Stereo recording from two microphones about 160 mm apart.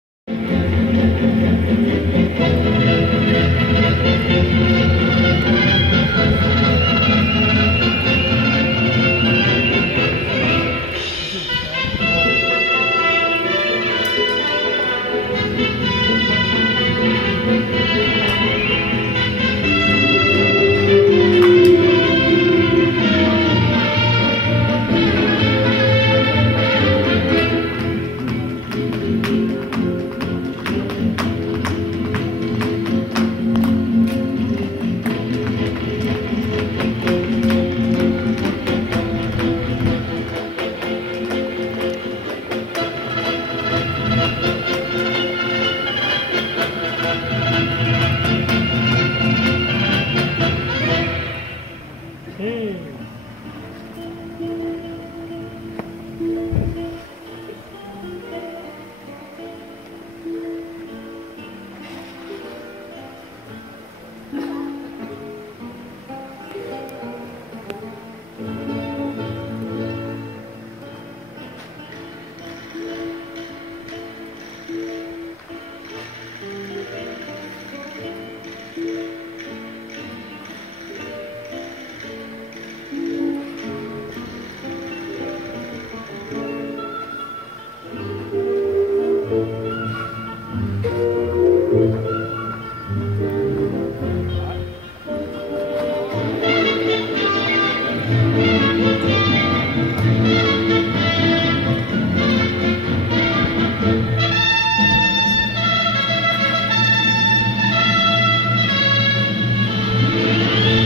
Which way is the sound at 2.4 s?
40° right (ahead or behind).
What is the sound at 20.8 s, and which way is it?
Music, 40° right (ahead or behind).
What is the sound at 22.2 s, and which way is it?
Music, 35° right (ahead or behind).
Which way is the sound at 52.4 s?
40° right (ahead or behind).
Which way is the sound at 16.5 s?
40° right (ahead or behind).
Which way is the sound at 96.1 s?
40° right (ahead or behind).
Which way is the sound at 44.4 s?
35° right (ahead or behind).